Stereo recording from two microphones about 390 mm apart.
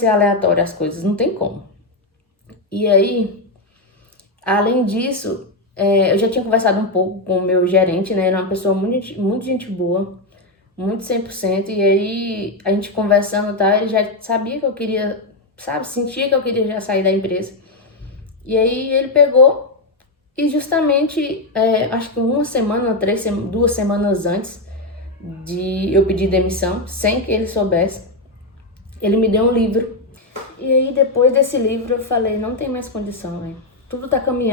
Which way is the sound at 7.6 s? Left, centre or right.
Centre.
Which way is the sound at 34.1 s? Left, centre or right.
Left.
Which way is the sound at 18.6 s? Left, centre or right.
Left.